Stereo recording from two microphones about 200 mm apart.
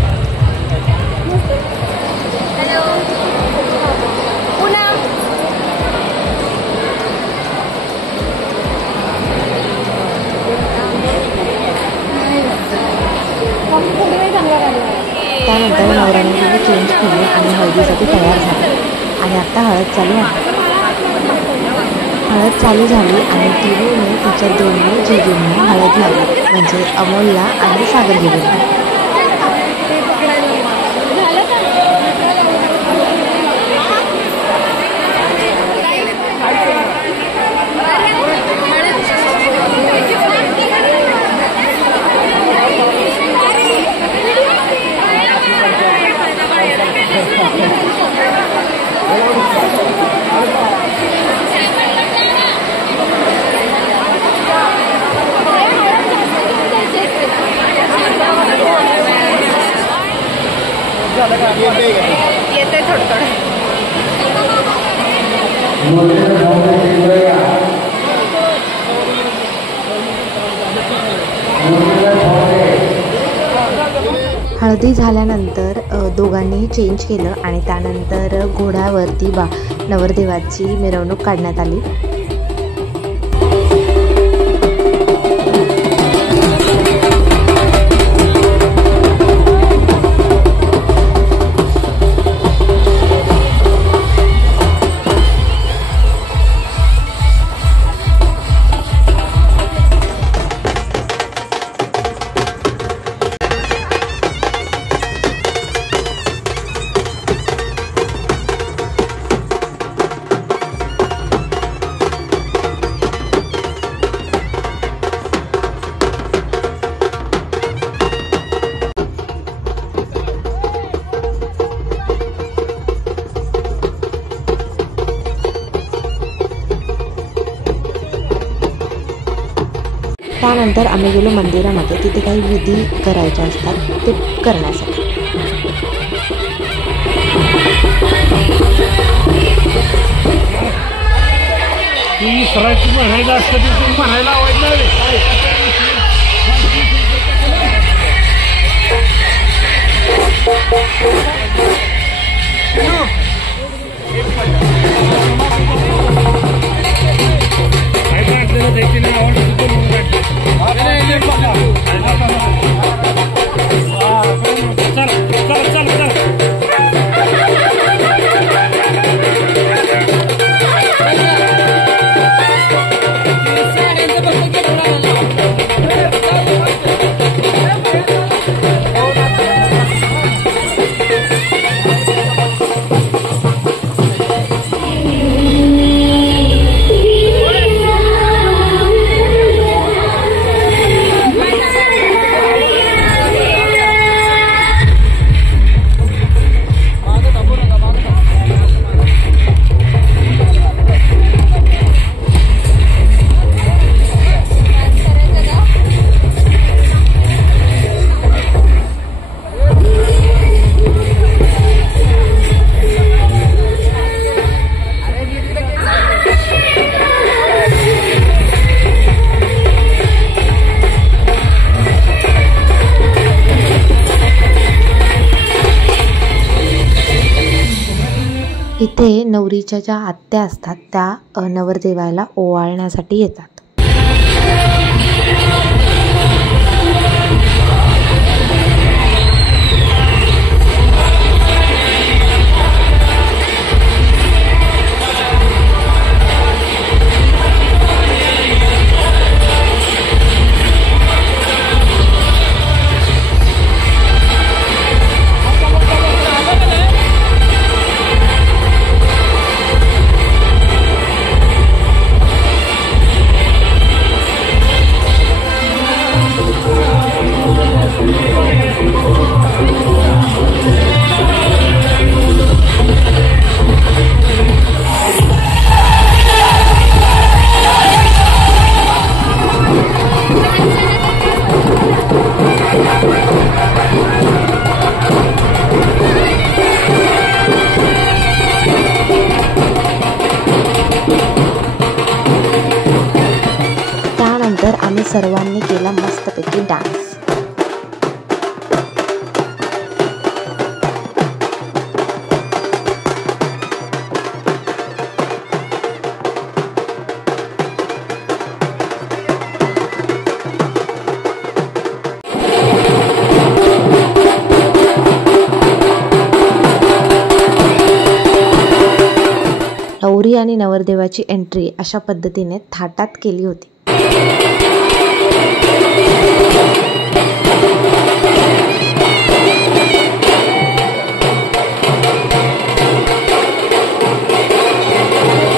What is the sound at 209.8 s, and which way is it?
Music, 40° left (ahead or behind).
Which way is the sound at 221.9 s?
65° left (ahead or behind).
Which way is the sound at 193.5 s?
60° left (ahead or behind).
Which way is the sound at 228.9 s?
25° right (ahead or behind).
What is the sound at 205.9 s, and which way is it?
Music, 65° left (ahead or behind).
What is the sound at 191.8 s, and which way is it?
Music, 65° left (ahead or behind).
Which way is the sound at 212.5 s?
65° left (ahead or behind).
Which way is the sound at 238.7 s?
15° left (ahead or behind).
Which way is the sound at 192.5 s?
60° left (ahead or behind).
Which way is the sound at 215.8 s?
60° left (ahead or behind).